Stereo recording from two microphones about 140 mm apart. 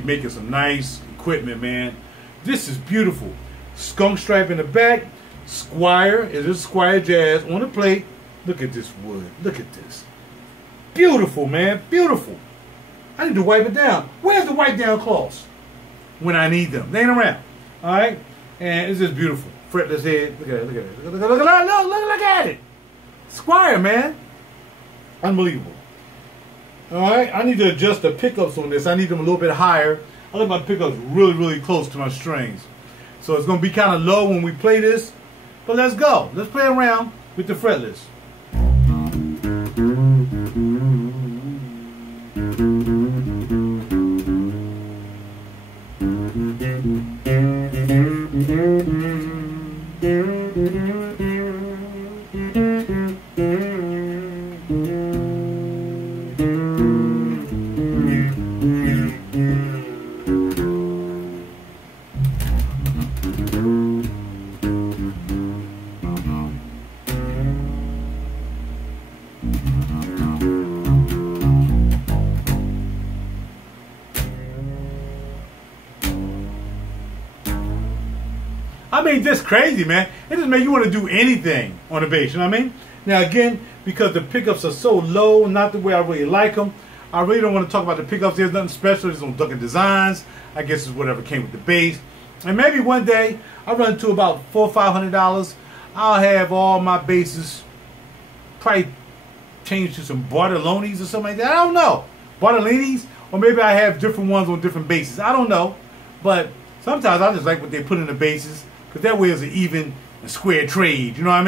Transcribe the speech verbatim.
Making some nice equipment, man. This is beautiful. Skunk stripe in the back. Squire, is this Squire Jazz on the plate. Look at this wood. Look at this. Beautiful, man. Beautiful. I need to wipe it down. Where's the wipe down cloths? When I need them. They ain't around. Alright? And it's just beautiful. Fretless head. Look at it. Look at it. Look, look, look, look, look, look, look at it. Squire, man. Unbelievable. Alright? I need to adjust the pickups on this. I need them a little bit higher. I like my pickups really, really close to my strings. So it's going to be kind of low when we play this. But let's go. Let's play around with the fretless. I mean, just crazy, man. It just makes you want to do anything on the bass, you know what I mean? Now, again, because the pickups are so low, not the way I really like them, I really don't want to talk about the pickups. There's nothing special. There's no Duncan Designs. I guess it's whatever came with the bass. And maybe one day, I run to about four or five hundred dollars. I'll have all my basses probably changed to some Bartolonis or something like that. I don't know. Bartolinis? Or maybe I have different ones on different basses. I don't know. But sometimes I just like what they put in the basses. Because that way it's an even and square trade, you know what I mean?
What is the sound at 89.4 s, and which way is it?
A man's voice, centre (ahead or behind).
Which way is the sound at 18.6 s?
Centre (ahead or behind).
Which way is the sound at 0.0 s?
5° right (ahead or behind).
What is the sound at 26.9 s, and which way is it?
Speech, 15° right (ahead or behind).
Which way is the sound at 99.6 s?
Centre (ahead or behind).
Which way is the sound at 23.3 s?
15° right (ahead or behind).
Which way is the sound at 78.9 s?
10° right (ahead or behind).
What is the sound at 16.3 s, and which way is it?
Speech, 5° right (ahead or behind).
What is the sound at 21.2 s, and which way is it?
A man's voice, 15° right (ahead or behind).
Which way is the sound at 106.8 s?
5° right (ahead or behind).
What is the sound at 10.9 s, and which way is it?
A man's voice, 10° right (ahead or behind).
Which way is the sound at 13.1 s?
15° right (ahead or behind).